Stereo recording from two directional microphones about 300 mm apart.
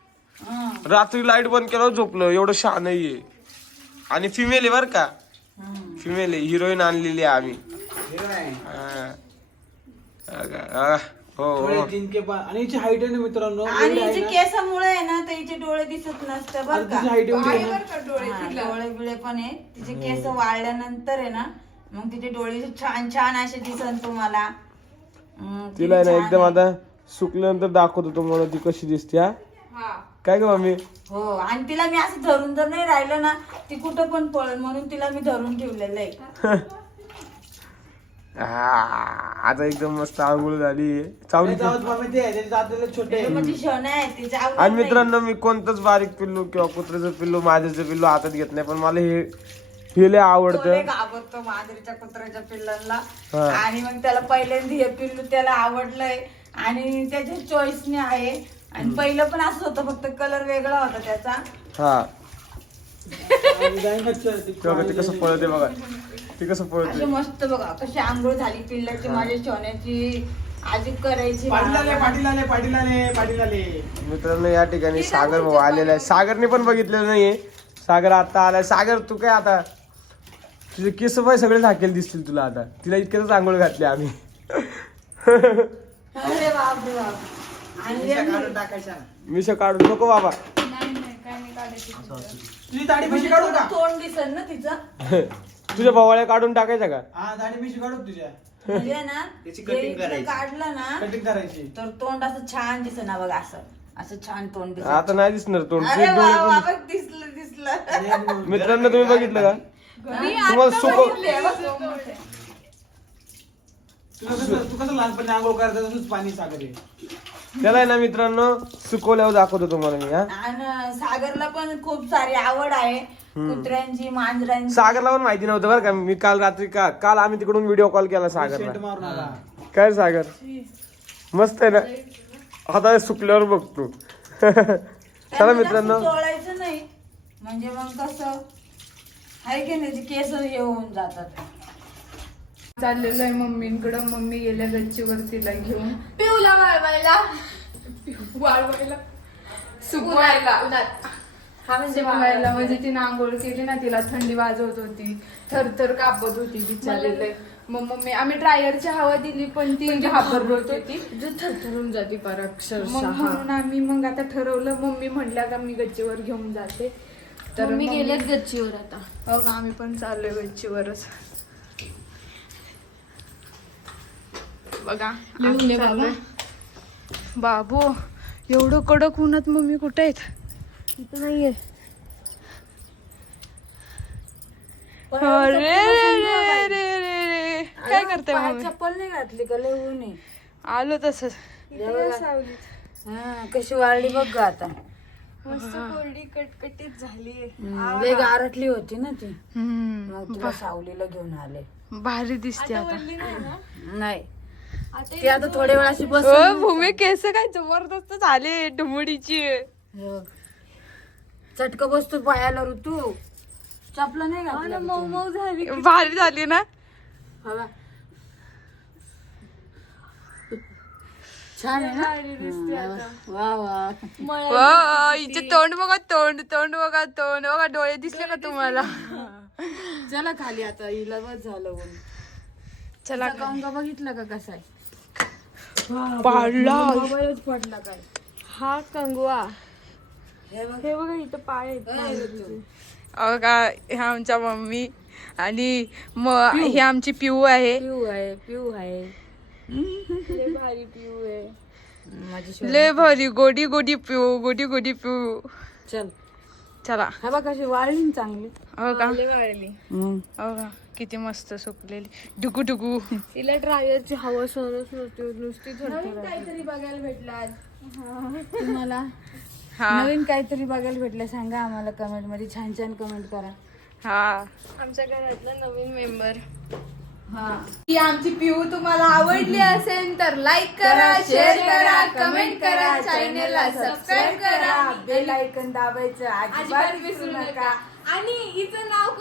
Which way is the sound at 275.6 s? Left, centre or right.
Right.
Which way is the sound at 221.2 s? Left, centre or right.
Centre.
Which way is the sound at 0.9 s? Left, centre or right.
Centre.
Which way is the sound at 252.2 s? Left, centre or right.
Centre.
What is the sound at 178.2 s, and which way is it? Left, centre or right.
Speech, centre.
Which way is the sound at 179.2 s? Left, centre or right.
Centre.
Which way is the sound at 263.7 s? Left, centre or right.
Centre.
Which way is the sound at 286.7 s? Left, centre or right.
Centre.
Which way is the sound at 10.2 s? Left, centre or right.
Centre.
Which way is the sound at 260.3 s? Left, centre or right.
Centre.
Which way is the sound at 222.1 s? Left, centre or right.
Centre.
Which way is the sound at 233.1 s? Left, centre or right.
Centre.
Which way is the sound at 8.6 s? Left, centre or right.
Centre.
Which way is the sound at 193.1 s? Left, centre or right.
Centre.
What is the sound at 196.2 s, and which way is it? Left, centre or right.
A woman's voice, centre.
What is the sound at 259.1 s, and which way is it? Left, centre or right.
A woman's voice, right.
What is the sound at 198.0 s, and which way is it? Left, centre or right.
A woman's voice, centre.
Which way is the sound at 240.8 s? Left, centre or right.
Centre.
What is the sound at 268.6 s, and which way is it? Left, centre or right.
A woman's voice, centre.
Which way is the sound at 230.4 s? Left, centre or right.
Centre.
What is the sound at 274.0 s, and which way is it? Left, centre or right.
A woman's voice, centre.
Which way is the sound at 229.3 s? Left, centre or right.
Centre.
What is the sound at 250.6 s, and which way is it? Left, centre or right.
A woman's voice, centre.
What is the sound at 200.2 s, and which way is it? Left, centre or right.
A woman's voice, centre.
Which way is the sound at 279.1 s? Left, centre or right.
Centre.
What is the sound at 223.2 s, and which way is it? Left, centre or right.
Speech, centre.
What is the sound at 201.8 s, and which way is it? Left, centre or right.
A woman's voice, centre.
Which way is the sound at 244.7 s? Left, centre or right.
Centre.